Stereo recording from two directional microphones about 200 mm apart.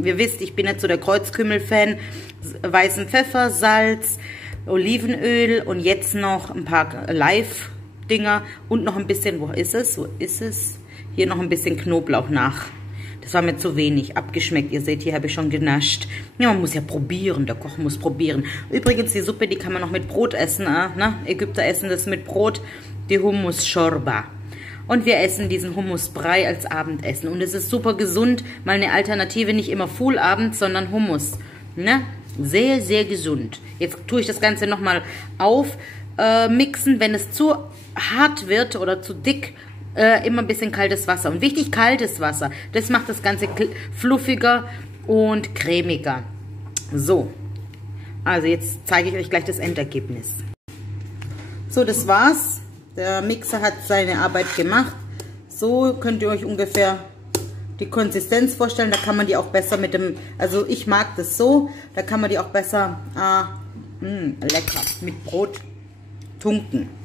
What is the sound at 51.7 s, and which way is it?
Speech, 15° left (ahead or behind).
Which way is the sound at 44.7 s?
Centre (ahead or behind).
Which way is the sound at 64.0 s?
20° left (ahead or behind).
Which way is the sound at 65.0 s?
10° left (ahead or behind).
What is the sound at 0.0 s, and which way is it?
A woman's voice, 5° right (ahead or behind).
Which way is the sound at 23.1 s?
Centre (ahead or behind).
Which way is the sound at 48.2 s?
Centre (ahead or behind).